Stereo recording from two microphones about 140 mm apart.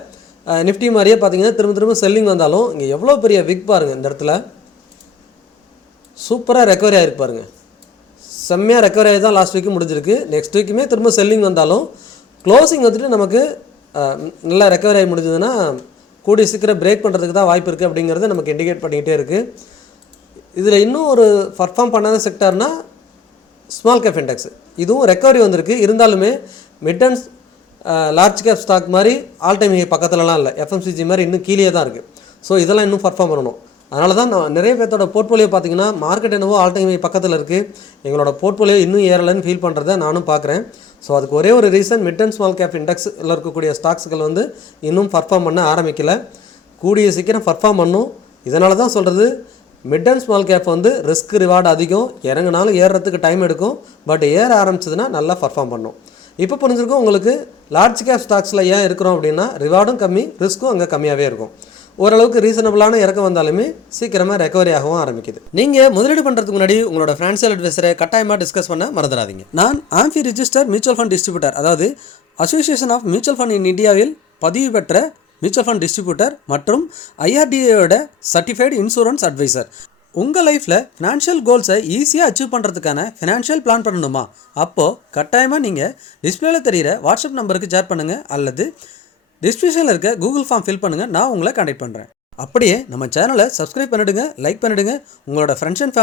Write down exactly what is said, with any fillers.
Nifty மாதிரியே பார்த்தீங்கன்னா திரும்ப திரும்ப செல்லிங் வந்தாலும் இங்கே எவ்வளோ பெரிய விக் பாருங்கள். இந்த இடத்துல சூப்பராக ரெக்கவரி ஆகிருக்கு பாருங்கள். செம்மையாக ரெக்கவரி ஆகி தான் லாஸ்ட் வீக்கு முடிஞ்சிருக்கு. நெக்ஸ்ட் வீக்குமே திரும்ப செல்லிங் வந்தாலும் க்ளோசிங் வந்துட்டு நமக்கு நல்லா ரெக்கவரி ஆகி முடிஞ்சதுன்னா கூடி சீக்கிரம் பிரேக் பண்ணுறதுக்கு தான் வாய்ப்பு இருக்குது அப்படிங்கிறத நமக்கு இண்டிகேட் பண்ணிக்கிட்டே இருக்குது. இதில் இன்னும் ஒரு பர்ஃபார்ம் பண்ணாத செக்டார்னால் ஸ்மால் கேப் இண்டெக்ஸ். இதுவும் ரெக்கவரி வந்திருக்கு. இருந்தாலுமே mid and large cap stock மாதிரி ஆல் டைம் ஹை பக்கத்துலலாம் இல்லை. எஃப்எம்சிஜி மாதிரி இன்னும் கீழே தான் இருக்குது. ஸோ இதெல்லாம் இன்னும் பர்ஃபார்ம் பண்ணணும். அதனால தான் நான் நிறைய பேர்த்தோட போர்ட்ஃபோலியோ பார்த்திங்கன்னா மார்க்கெட் என்னவோ ஆல் டைம் ஹை பக்கத்தில் இருக்குது, எங்களோட போர்ட்ஃபோலியோ இன்னும் ஏறலைன்னு ஃபீல் பண்ணுறதை நானும் பார்க்குறேன். ஸோ அதுக்கு ஒரே ஒரு reason mid and small cap இண்டெக்ஸில் இருக்கக்கூடிய ஸ்டாக்ஸ்கள் வந்து இன்னும் பர்ஃபார்ம் பண்ண ஆரம்பிக்கலை. கூடிய சீக்கிரம் பர்ஃபார்ம் பண்ணும். இதனால தான் சொல்கிறது மிட் அண்ட் ஸ்மால் கேப் வந்து ரிஸ்க் ரிவார்டு அதிகம். இறங்கினாலும் ஏறுறதுக்கு டைம் எடுக்கும். பட் ஏற ஆரம்பிச்சதுன்னா நல்லா பர்ஃபார்ம் பண்ணும். இப்போ புரிஞ்சிருக்கும் உங்களுக்கு லார்ஜ் கேப் ஸ்டாக்ஸில் ஏன் இருக்கிறோம் அப்படின்னா ரிவார்டும் கம்மி, ரிஸ்க்கும் அங்கே கம்மியாகவே இருக்கும். ஓரளவுக்கு ரீசனபிளான இறக்கம் வந்தாலுமே சீக்கிரமாக ரெக்கவரி ஆகவும் ஆரம்பிக்குது. நீங்கள் முதலீடு பண்ணுறதுக்கு முன்னாடி உங்களோட ஃபினான்ஷியல் அட்வைசரை கட்டாயமாக டிஸ்கஸ் பண்ண மறந்துடாதீங்க. நான் ஆம்பி ரிஜிஸ்டர் மியூச்சுவல் ஃபண்ட் டிஸ்ட்ரிபியூட்டர், அதாவது அசோசியேஷன் ஆஃப் மியூச்சுவல் ஃபண்ட் இன் இந்தியாவில் பதிவு பெற்ற மியூச்சுவல் ஃபண்ட் டிஸ்ட்ரிபியூட்டர் மற்றும் ஐஆர்டிஏயோட சர்டிஃபைடு இன்சூரன்ஸ் அட்வைசர். உங்கள் லைஃப்பில் ஃபினான்ஷியல் கோல்ஸை ஈஸியாக அச்சீவ் பண்ணுறதுக்கான ஃபினான்ஷியல் பிளான் பண்ணணுமா? அப்போது கட்டாயமாக நீங்கள் டிஸ்பிளேல தெரிகிற வாட்ஸ்அப் நம்பருக்கு சேட் பண்ணுங்கள் அல்லது டிஸ்கிரிப்ஷனில் இருக்க கூகுள் ஃபார்ம் ஃபில் பண்ணுங்கள். நான் உங்களை கான்டாக்ட் பண்ணுறேன். அப்படியே நம்ம சேனலை சப்ஸ்கிரைப் பண்ணிவிடுங்க, லைக் பண்ணிவிடுங்க. உங்களோட ஃப்ரெண்ட்ஸ் அண்ட்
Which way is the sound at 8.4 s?
30° left (ahead or behind).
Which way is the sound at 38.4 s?
30° left (ahead or behind).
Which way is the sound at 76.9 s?
50° left (ahead or behind).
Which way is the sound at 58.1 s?
30° left (ahead or behind).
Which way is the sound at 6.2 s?
25° left (ahead or behind).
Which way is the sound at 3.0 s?
35° left (ahead or behind).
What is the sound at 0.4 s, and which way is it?
A man's voice, 35° left (ahead or behind).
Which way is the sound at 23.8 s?
30° left (ahead or behind).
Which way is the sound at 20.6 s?
25° left (ahead or behind).